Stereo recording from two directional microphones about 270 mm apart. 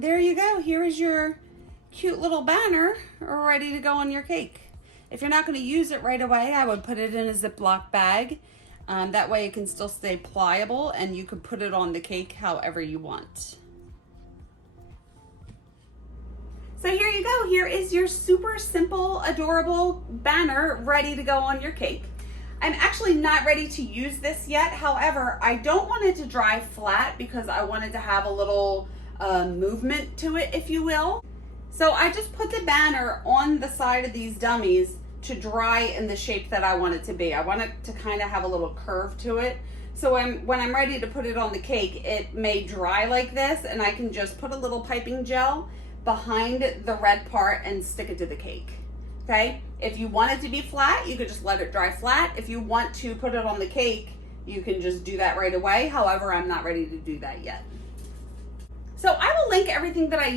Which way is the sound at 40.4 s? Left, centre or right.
Centre.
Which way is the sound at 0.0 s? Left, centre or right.
Right.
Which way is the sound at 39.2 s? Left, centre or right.
Centre.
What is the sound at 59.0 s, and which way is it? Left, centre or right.
A woman's voice, centre.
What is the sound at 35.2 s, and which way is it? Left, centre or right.
A woman's voice, centre.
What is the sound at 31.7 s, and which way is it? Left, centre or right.
A woman's voice, centre.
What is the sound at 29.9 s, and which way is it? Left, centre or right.
A woman's voice, centre.